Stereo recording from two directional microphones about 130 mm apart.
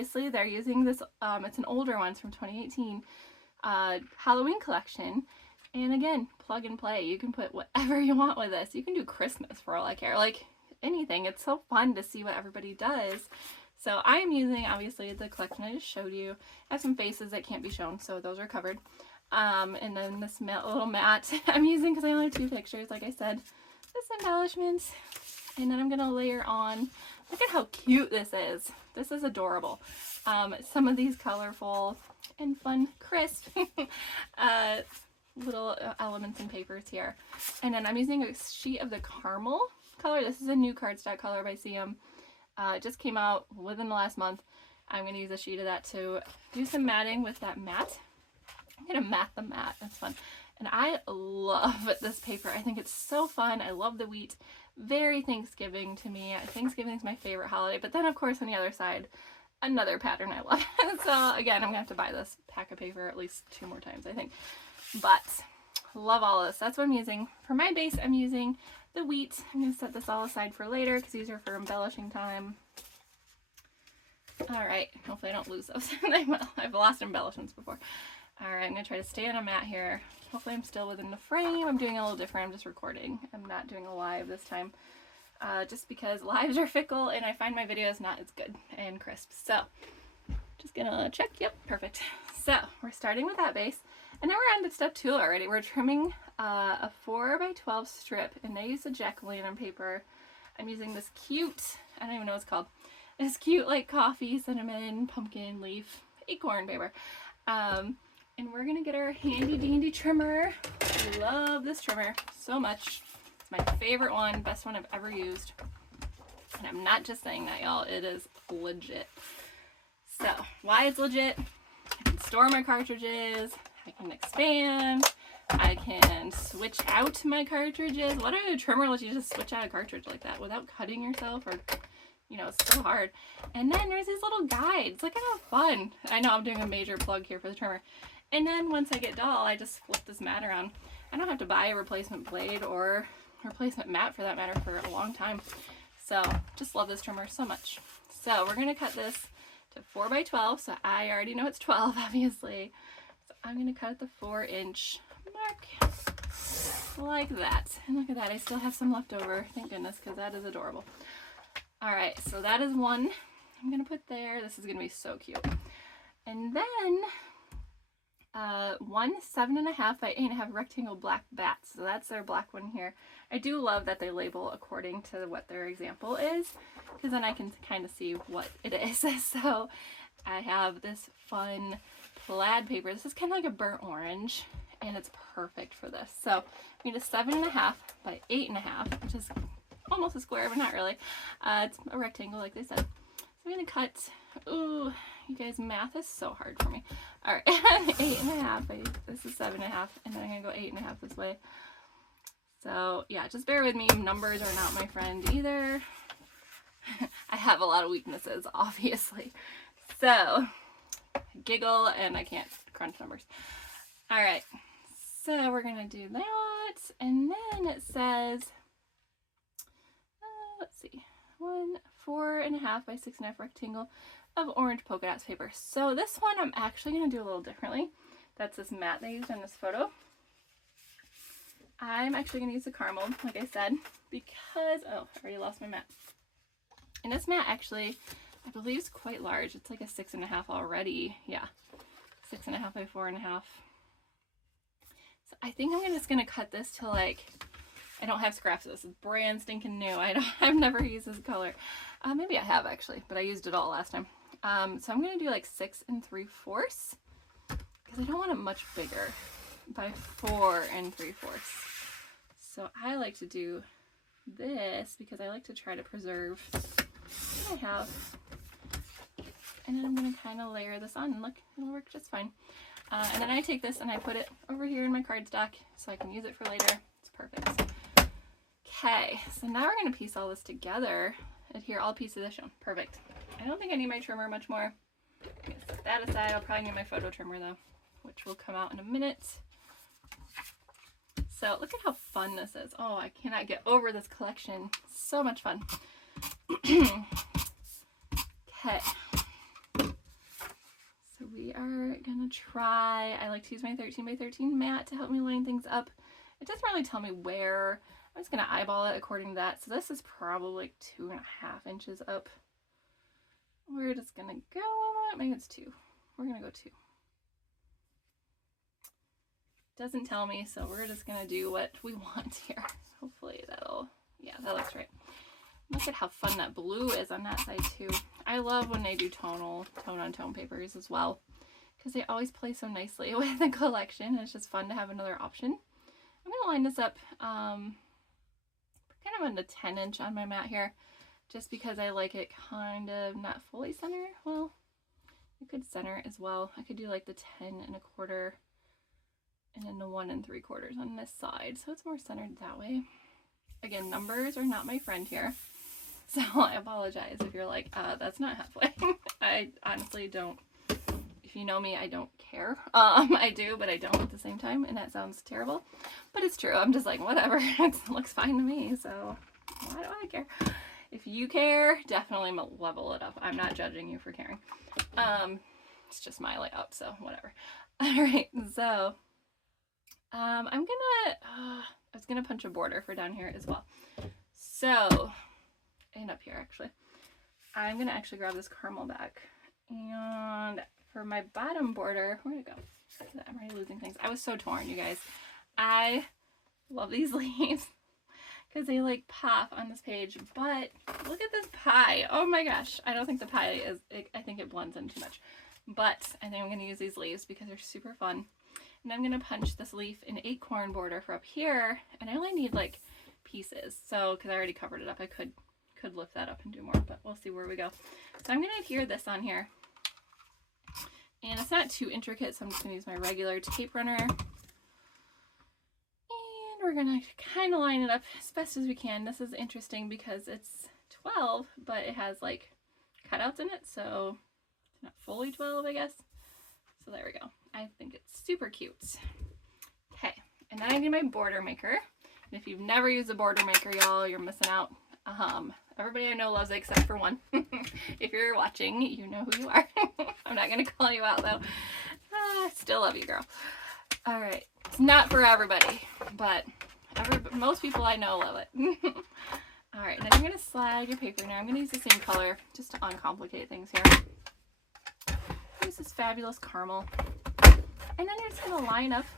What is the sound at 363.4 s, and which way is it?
Speech, 65° right (ahead or behind).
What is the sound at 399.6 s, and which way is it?
Speech, 75° right (ahead or behind).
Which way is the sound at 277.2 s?
50° right (ahead or behind).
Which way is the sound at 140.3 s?
50° right (ahead or behind).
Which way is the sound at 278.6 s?
30° right (ahead or behind).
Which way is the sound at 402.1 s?
45° right (ahead or behind).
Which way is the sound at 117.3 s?
40° right (ahead or behind).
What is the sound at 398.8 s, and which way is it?
Speech, 35° right (ahead or behind).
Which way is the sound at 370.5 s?
15° right (ahead or behind).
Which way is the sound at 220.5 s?
30° right (ahead or behind).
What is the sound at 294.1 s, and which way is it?
Speech, 50° right (ahead or behind).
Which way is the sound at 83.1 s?
25° right (ahead or behind).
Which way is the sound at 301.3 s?
30° right (ahead or behind).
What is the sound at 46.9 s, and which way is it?
Speech, 45° right (ahead or behind).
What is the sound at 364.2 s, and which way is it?
Speech, 40° right (ahead or behind).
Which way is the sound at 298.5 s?
30° right (ahead or behind).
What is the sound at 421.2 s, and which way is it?
Speech, 35° right (ahead or behind).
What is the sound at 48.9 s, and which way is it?
Speech, 40° right (ahead or behind).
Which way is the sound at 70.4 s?
25° right (ahead or behind).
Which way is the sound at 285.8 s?
85° right.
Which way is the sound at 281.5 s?
35° right (ahead or behind).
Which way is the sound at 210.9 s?
30° right (ahead or behind).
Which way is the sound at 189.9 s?
45° right (ahead or behind).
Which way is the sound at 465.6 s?
25° right (ahead or behind).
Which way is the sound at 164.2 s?
40° right (ahead or behind).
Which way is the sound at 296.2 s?
40° right (ahead or behind).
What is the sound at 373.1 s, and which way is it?
Speech, 60° right (ahead or behind).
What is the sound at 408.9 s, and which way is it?
Speech, 55° right (ahead or behind).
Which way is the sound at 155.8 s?
25° right (ahead or behind).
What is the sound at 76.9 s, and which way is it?
Speech, 50° right (ahead or behind).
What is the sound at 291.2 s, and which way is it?
Music, 45° right (ahead or behind).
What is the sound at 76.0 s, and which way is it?
Speech, 60° right (ahead or behind).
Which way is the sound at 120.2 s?
70° right (ahead or behind).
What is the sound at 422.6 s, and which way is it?
Speech, 30° right (ahead or behind).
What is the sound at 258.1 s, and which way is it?
A woman's voice, 30° right (ahead or behind).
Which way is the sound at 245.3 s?
40° right (ahead or behind).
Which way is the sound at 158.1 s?
45° right (ahead or behind).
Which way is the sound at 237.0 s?
35° right (ahead or behind).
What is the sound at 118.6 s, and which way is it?
Speech, 40° right (ahead or behind).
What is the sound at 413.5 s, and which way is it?
Speech, 55° right (ahead or behind).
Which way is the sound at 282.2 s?
60° right (ahead or behind).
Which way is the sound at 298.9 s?
25° right (ahead or behind).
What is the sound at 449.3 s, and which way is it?
Speech, 30° right (ahead or behind).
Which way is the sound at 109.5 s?
75° right (ahead or behind).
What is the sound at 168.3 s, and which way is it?
A woman's voice, 30° right (ahead or behind).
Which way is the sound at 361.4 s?
40° right (ahead or behind).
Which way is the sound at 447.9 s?
90° right.